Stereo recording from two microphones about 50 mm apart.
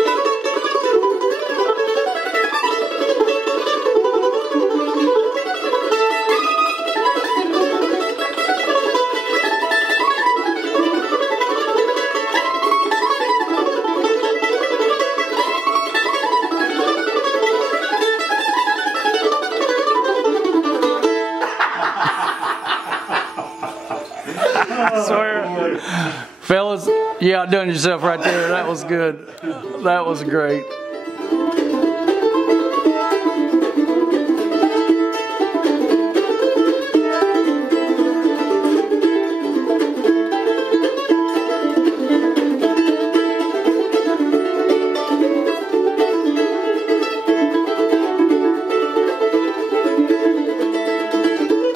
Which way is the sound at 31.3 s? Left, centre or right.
Left.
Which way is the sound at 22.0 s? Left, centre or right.
Centre.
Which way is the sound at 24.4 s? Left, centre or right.
Centre.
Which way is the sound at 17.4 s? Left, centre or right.
Centre.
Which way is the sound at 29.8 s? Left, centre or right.
Centre.